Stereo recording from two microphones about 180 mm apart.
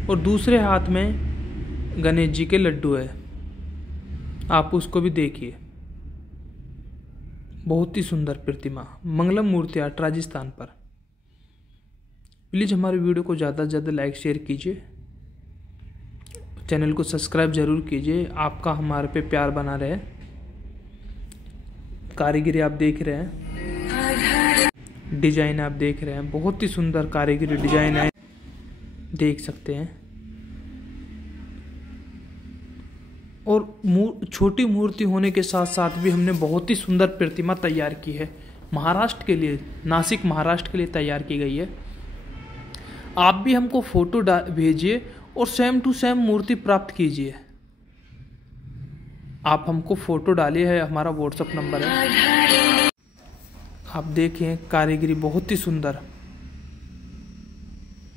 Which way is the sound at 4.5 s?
5° left (ahead or behind).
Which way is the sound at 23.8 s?
65° left (ahead or behind).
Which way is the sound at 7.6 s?
5° left (ahead or behind).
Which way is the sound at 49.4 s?
Centre (ahead or behind).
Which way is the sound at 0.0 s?
5° left (ahead or behind).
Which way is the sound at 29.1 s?
10° left (ahead or behind).